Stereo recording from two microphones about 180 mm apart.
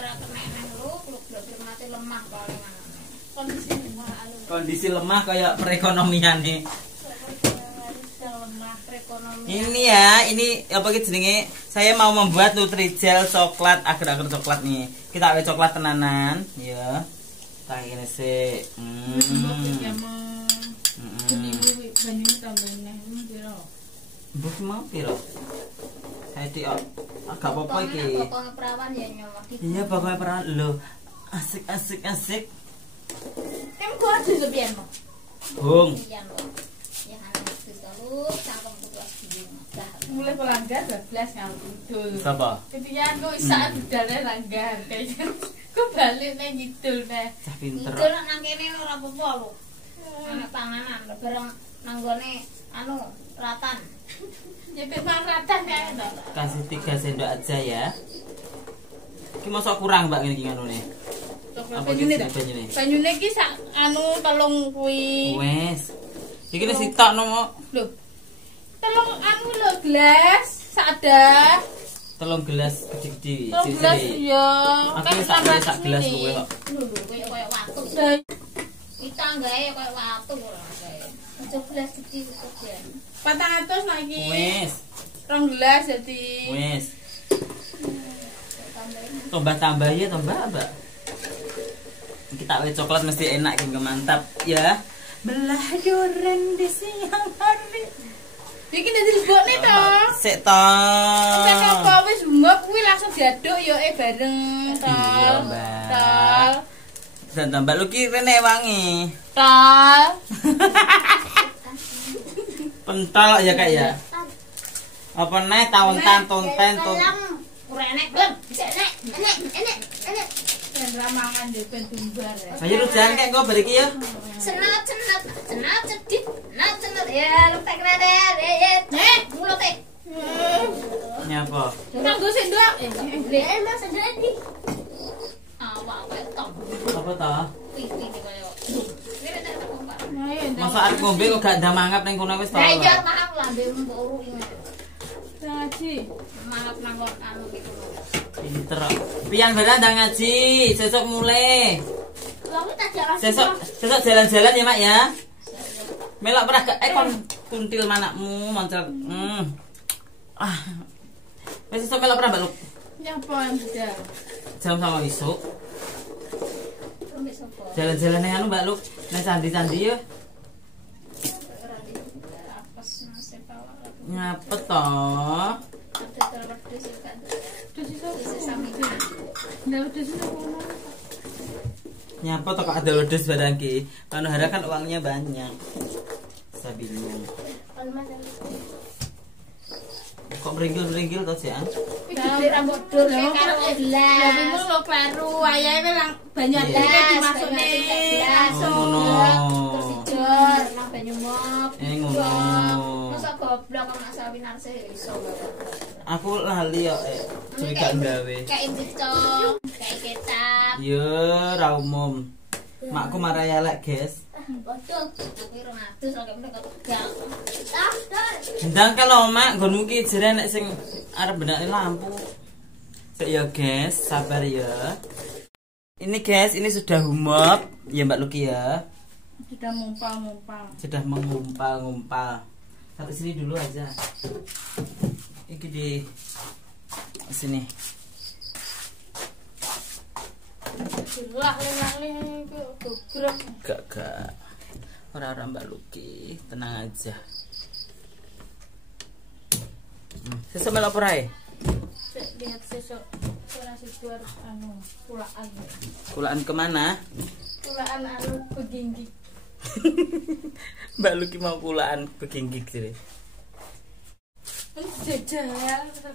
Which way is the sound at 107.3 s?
5° right (ahead or behind).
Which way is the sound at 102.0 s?
60° right (ahead or behind).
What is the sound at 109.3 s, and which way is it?
Child singing, 25° right (ahead or behind).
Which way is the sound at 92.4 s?
Centre (ahead or behind).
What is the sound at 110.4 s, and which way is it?
Speech, centre (ahead or behind).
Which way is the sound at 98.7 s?
60° right (ahead or behind).